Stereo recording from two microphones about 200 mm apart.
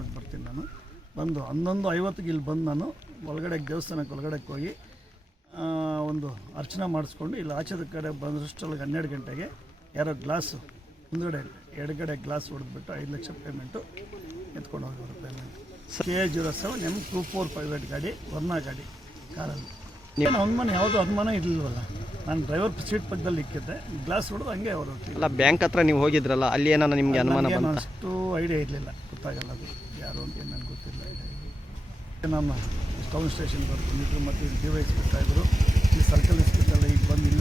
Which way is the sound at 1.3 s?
10° right (ahead or behind).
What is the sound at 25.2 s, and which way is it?
Speech, 5° right (ahead or behind).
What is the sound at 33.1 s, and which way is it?
Speech, 5° right (ahead or behind).